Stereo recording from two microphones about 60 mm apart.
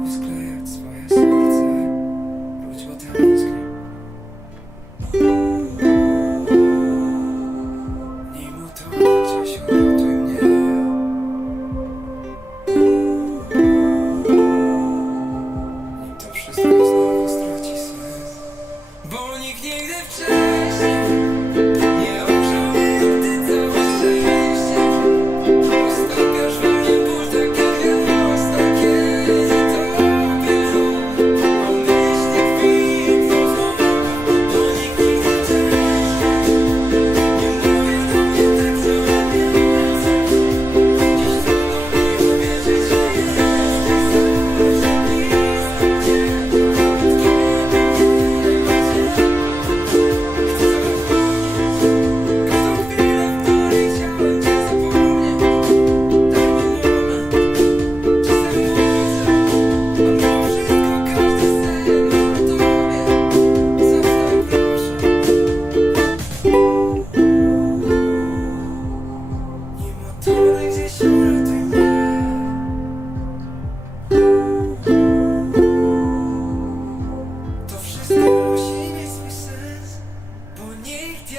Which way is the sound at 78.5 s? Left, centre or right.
Centre.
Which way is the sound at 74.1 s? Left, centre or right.
Right.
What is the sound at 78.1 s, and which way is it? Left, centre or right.
Music, centre.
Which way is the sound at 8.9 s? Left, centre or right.
Centre.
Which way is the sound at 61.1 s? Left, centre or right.
Centre.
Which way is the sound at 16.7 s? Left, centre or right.
Centre.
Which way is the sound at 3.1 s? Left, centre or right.
Centre.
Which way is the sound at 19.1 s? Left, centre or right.
Centre.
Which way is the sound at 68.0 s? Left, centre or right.
Right.